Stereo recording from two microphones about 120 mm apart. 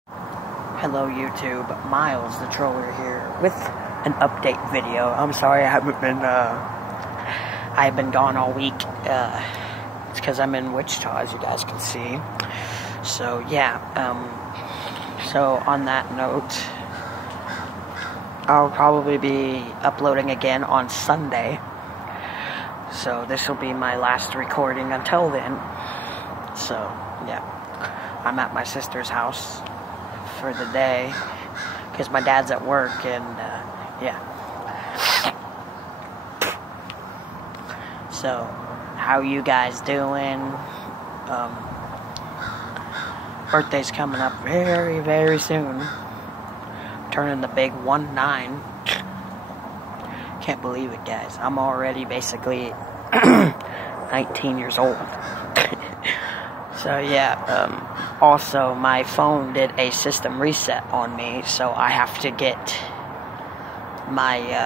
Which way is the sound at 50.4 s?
5° right (ahead or behind).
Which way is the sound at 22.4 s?
5° right (ahead or behind).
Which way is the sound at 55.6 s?
10° left (ahead or behind).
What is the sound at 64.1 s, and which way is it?
Speech, 5° left (ahead or behind).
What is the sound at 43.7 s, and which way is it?
Speech, centre (ahead or behind).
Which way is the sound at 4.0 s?
15° left (ahead or behind).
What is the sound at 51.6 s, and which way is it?
Speech, 20° right (ahead or behind).